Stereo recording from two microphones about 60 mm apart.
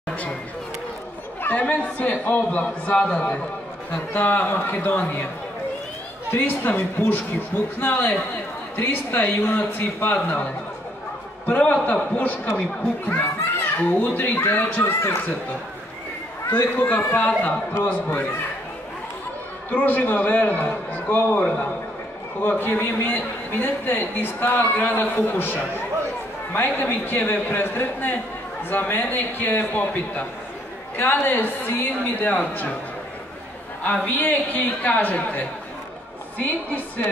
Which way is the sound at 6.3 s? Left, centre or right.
Left.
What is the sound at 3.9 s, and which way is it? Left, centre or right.
A man's voice, left.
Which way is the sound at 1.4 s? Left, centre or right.
Left.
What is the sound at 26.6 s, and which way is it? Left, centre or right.
A man's voice, left.